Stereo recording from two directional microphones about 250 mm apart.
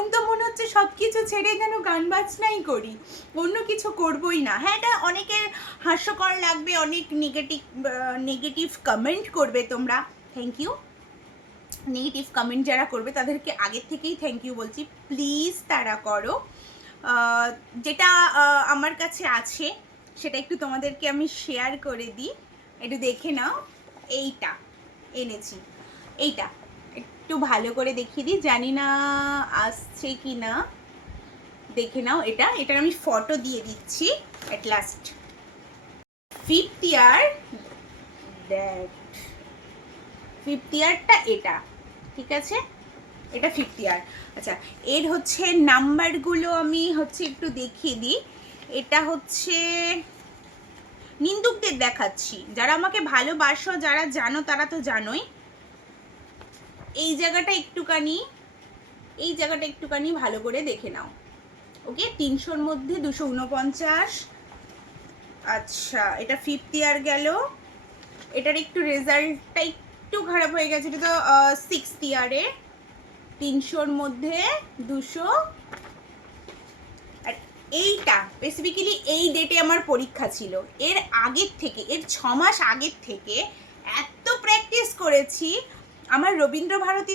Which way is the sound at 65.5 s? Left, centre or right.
Centre.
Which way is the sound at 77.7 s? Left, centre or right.
Centre.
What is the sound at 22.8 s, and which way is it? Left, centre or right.
A woman's voice, centre.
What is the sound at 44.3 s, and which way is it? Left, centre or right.
A woman's voice, centre.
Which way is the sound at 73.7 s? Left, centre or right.
Centre.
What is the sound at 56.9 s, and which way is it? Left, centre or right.
A woman's voice, centre.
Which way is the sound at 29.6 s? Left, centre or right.
Centre.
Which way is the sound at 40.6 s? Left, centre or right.
Centre.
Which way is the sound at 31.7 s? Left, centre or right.
Centre.